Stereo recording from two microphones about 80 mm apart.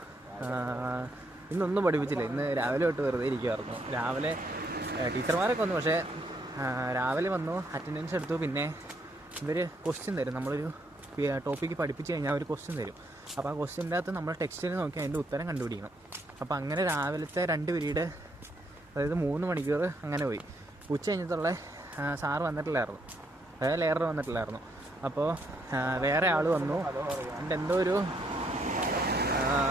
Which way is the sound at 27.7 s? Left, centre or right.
Right.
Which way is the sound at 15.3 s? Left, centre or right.
Right.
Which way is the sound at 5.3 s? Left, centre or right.
Right.